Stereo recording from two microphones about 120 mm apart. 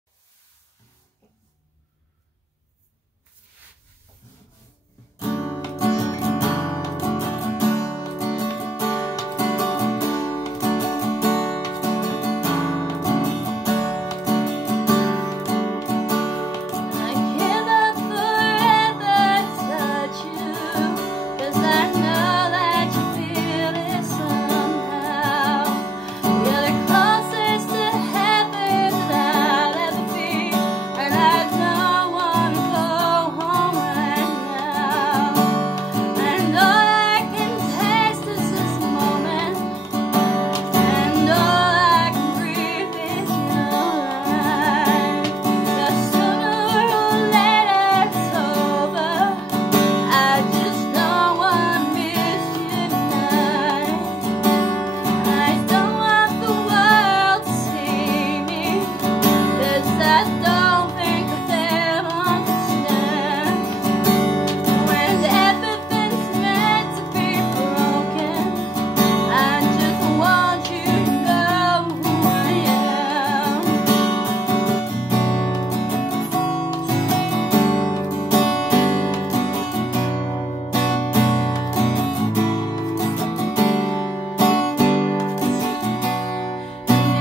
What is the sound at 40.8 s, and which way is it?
Music, 5° left (ahead or behind).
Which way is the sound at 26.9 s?
5° left (ahead or behind).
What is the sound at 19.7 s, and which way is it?
Music, 5° left (ahead or behind).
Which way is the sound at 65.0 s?
5° left (ahead or behind).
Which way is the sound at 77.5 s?
35° left (ahead or behind).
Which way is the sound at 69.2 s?
5° left (ahead or behind).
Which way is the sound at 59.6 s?
5° left (ahead or behind).